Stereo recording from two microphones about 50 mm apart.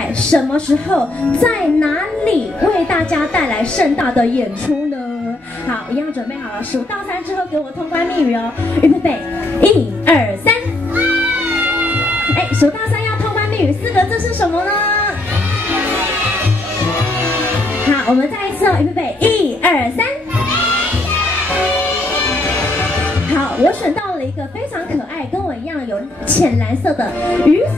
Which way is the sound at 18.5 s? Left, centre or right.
Left.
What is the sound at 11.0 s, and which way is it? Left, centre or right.
Music, right.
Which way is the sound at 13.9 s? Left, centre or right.
Left.